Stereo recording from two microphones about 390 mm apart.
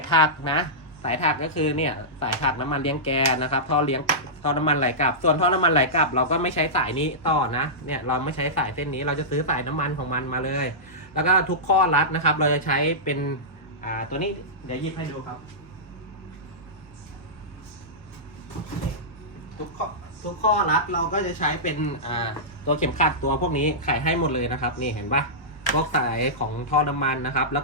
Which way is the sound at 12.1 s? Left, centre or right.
Centre.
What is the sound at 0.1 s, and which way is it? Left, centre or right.
Speech, centre.